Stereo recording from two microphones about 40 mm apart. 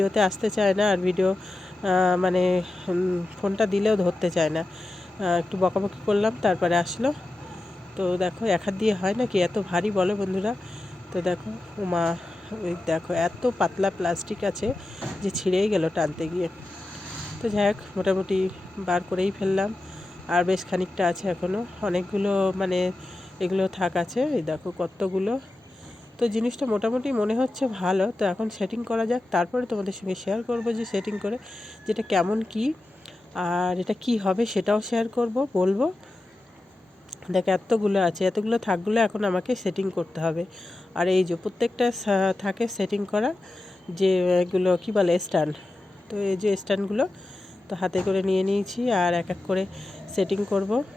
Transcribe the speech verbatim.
ভিডিওতে আসতে চায় না, আর ভিডিও মানে ফোনটা দিলেও ধরতে চায় না। একটু বকাবকি করলাম, তারপরে আসলো। তো দেখো এক হাত দিয়ে হয় নাকি, এত ভারী বলো বন্ধুরা। তো দেখো মা ওই দেখো এত পাতলা প্লাস্টিক আছে যে ছিঁড়েই গেল টানতে গিয়ে। তো যাই হোক মোটামুটি বার করেই ফেললাম, আর বেশ খানিকটা আছে এখনও, অনেকগুলো মানে এগুলো থাক আছে। এই দেখো কতগুলো। তো জিনিসটা মোটামুটি মনে হচ্ছে ভালো। তো এখন সেটিং করা যাক, তারপরে তোমাদের সঙ্গে শেয়ার করব যে সেটিং করে যেটা কেমন কি আর এটা কি হবে সেটাও শেয়ার করব, বলবো। দেখ এতগুলো আছে, এতগুলো থাকগুলো এখন আমাকে সেটিং করতে হবে। আর এই যে প্রত্যেকটা থাকে সেটিং করা, যে এগুলো কী বলে স্ট্যান্ড। তো এই যে স্ট্যান্ডগুলো তো হাতে করে নিয়ে নিয়েছি, আর এক এক করে সেটিং করব।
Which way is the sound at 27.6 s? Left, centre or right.
Centre.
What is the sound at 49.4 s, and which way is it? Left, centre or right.
Speech, centre.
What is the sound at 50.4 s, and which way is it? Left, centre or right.
Speech, centre.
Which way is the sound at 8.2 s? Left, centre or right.
Centre.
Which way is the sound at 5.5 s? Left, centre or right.
Centre.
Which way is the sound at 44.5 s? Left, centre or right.
Centre.